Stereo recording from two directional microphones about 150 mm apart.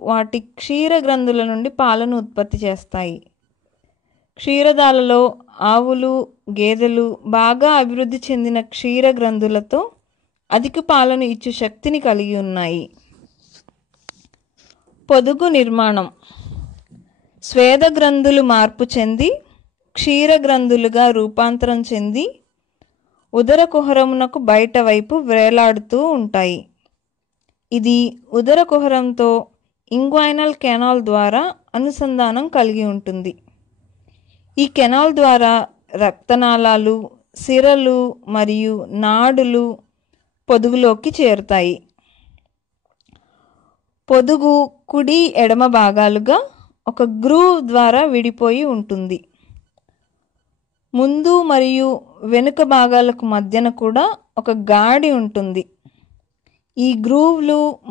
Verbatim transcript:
వాటి క్షీర గ్రంథుల నుండి పాలను ఉత్పత్తి చేస్తాయి. క్షీరదాలలో ఆవులు, గేదెలు బాగా అభివృద్ధి చెందిన క్షీర గ్రంథులతో అధిక పాలను ఇచ్చు శక్తిని కలిగి ఉన్నాయి. పొదుగు నిర్మాణం. స్వేద గ్రంథులు మార్పు చెంది క్షీర గ్రంథులుగా రూపాంతరం చెంది ఉదర కుహరమునకు బయట వైపు వేలాడుతూ ఉంటాయి. ఇది ఉదర కుహరంతో ఇంగ్వైనల్ కెనాల్ ద్వారా అనుసంధానం కలిగి ఉంటుంది. ఈ కెనాల్ ద్వారా రక్తనాళాలు, సిరలు మరియు నాడులు పొదుగులోకి చేరుతాయి. పొదుగు కుడి ఎడమ భాగాలుగా ఒక గ్రూవ్ ద్వారా విడిపోయి ఉంటుంది. ముందు మరియు వెనుక భాగాలకు మధ్యన కూడా ఒక గాడి ఉంటుంది. ఈ గ్రూవ్లు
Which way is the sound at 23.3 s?
45° left (ahead or behind).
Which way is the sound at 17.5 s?
45° left (ahead or behind).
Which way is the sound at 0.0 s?
45° left (ahead or behind).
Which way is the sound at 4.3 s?
45° left (ahead or behind).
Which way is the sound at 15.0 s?
45° left (ahead or behind).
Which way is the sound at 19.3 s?
45° left (ahead or behind).